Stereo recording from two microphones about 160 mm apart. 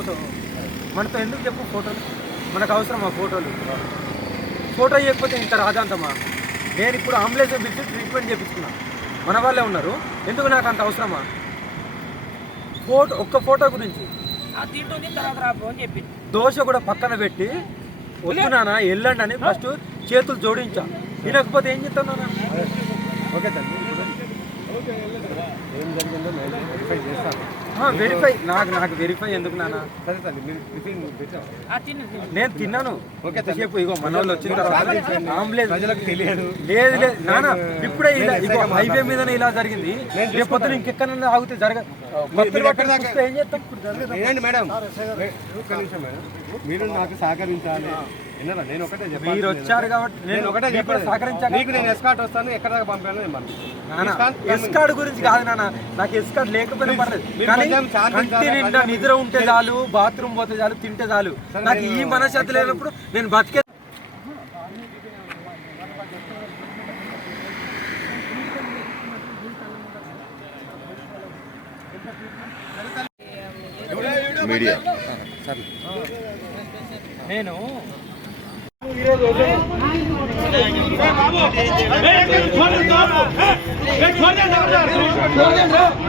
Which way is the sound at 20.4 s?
10° right (ahead or behind).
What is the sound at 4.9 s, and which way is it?
Speech, 10° right (ahead or behind).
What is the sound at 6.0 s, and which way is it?
Speech, 75° left (ahead or behind).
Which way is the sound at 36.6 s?
10° right (ahead or behind).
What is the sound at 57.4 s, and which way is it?
Speech, 45° right (ahead or behind).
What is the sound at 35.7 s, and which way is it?
Speech, 50° right (ahead or behind).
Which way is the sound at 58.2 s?
10° right (ahead or behind).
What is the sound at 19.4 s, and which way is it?
Speech, 10° left (ahead or behind).